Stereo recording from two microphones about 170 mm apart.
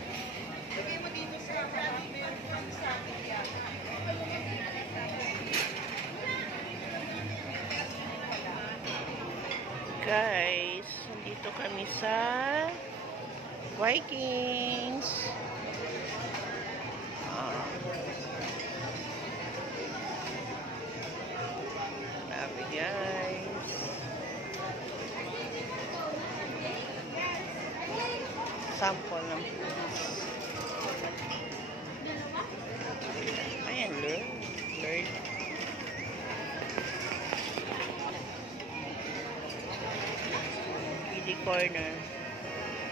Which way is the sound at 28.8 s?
15° left (ahead or behind).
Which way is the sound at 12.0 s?
10° left (ahead or behind).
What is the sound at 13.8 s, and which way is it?
Speech, 10° right (ahead or behind).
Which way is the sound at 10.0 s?
5° left (ahead or behind).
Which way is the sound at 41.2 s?
5° left (ahead or behind).